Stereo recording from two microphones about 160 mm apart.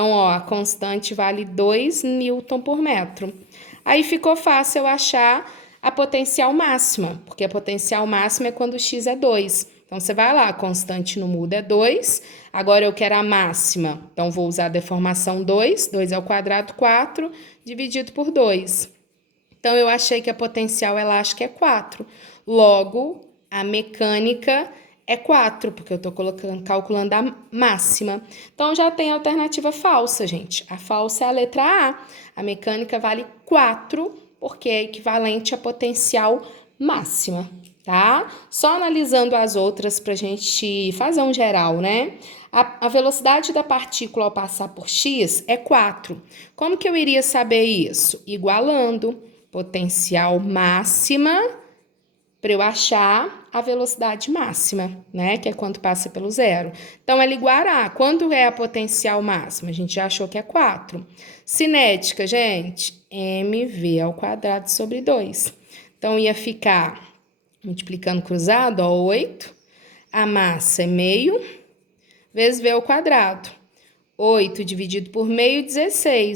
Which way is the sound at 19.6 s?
50° left (ahead or behind).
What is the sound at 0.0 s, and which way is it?
A woman's voice, 40° left (ahead or behind).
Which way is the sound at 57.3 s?
50° left (ahead or behind).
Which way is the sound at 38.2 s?
40° left (ahead or behind).